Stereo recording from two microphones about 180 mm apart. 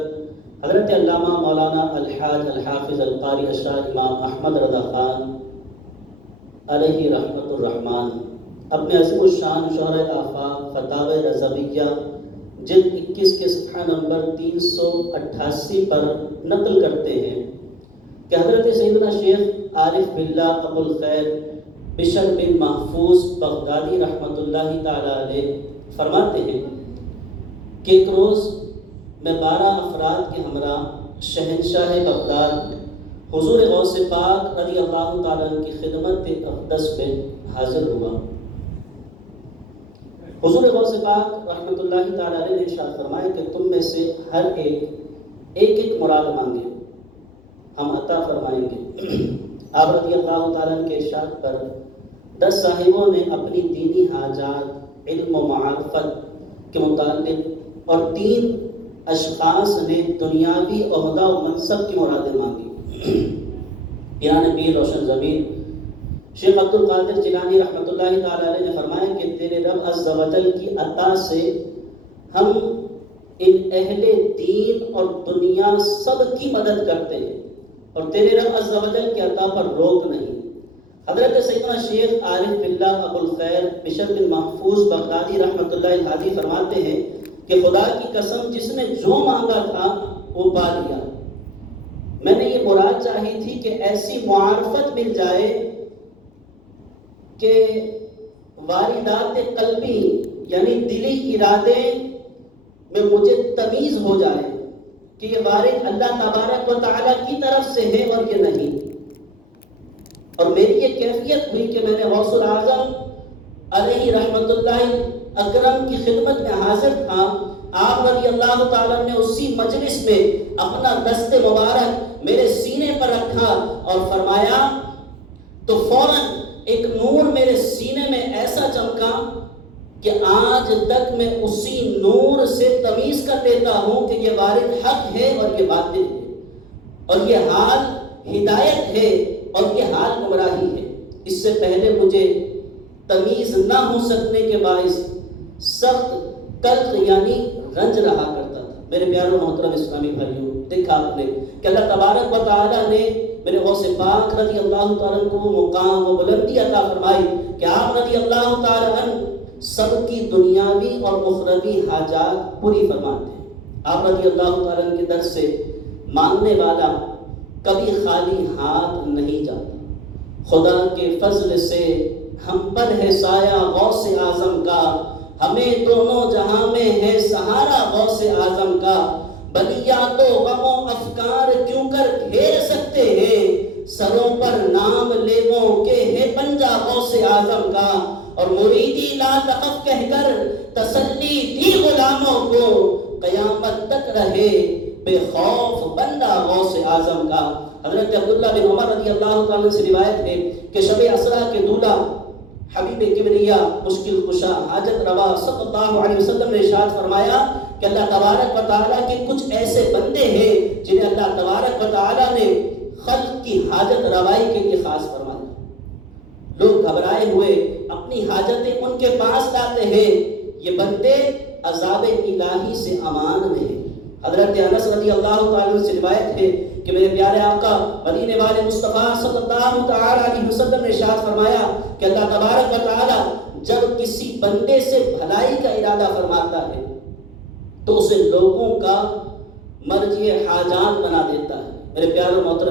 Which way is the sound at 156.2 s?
50° right (ahead or behind).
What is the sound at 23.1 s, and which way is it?
A man's voice, 50° right (ahead or behind).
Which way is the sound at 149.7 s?
50° right (ahead or behind).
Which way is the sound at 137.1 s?
50° right (ahead or behind).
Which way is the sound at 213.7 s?
50° right (ahead or behind).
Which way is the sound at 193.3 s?
50° right (ahead or behind).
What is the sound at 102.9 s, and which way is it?
A woman's voice, 50° right (ahead or behind).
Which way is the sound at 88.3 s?
50° right (ahead or behind).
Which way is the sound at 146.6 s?
50° right (ahead or behind).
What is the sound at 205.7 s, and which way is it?
A man's voice, 50° right (ahead or behind).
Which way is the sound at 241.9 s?
50° right (ahead or behind).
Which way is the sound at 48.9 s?
50° right (ahead or behind).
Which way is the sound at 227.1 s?
50° right (ahead or behind).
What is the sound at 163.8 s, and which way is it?
A man's voice, 50° right (ahead or behind).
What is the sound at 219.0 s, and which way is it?
A man's voice, 50° right (ahead or behind).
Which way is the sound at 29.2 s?
50° right (ahead or behind).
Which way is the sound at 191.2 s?
50° right (ahead or behind).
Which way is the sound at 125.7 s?
50° right (ahead or behind).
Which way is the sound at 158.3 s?
50° right (ahead or behind).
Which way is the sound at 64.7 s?
50° right (ahead or behind).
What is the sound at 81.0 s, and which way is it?
A man's voice, 50° right (ahead or behind).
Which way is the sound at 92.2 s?
50° right (ahead or behind).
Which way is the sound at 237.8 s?
50° right (ahead or behind).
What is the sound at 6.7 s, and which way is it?
A man's voice, 50° right (ahead or behind).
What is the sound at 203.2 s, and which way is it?
A man's voice, 50° right (ahead or behind).